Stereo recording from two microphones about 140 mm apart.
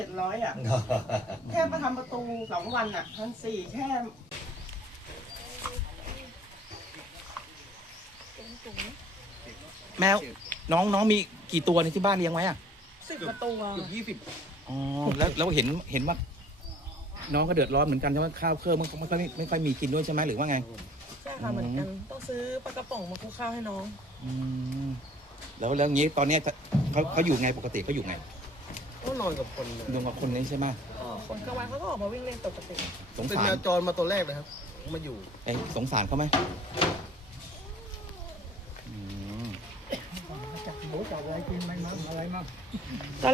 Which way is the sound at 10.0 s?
20° right (ahead or behind).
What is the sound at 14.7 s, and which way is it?
A man's voice, 20° right (ahead or behind).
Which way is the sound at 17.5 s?
90° right.